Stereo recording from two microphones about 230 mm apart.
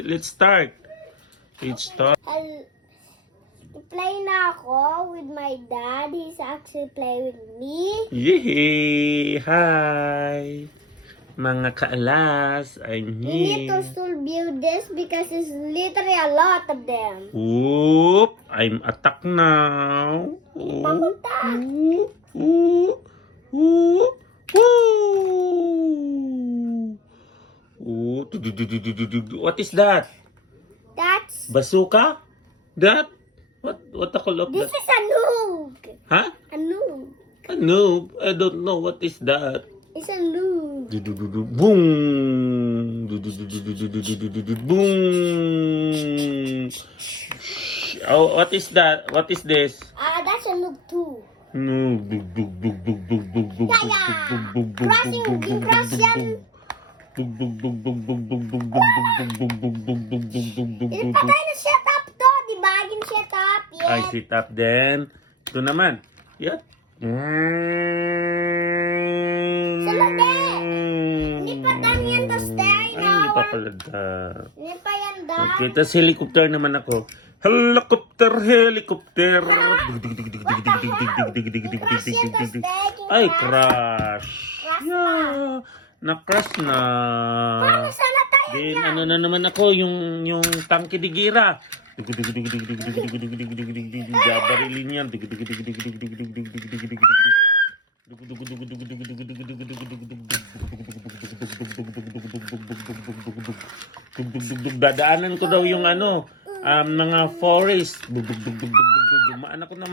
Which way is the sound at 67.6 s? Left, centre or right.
Centre.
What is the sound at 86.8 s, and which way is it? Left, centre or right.
Dog, left.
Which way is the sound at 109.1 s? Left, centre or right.
Left.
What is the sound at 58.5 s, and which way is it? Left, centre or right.
Speech, centre.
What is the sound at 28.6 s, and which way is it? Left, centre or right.
Speech, centre.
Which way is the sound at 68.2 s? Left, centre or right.
Centre.